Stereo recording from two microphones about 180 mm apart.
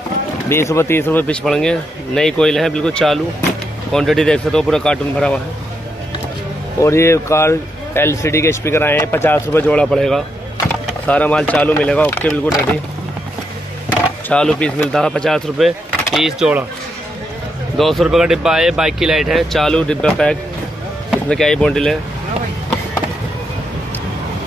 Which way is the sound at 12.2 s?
5° left (ahead or behind).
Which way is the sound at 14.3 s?
5° left (ahead or behind).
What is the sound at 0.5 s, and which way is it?
Speech, 15° left (ahead or behind).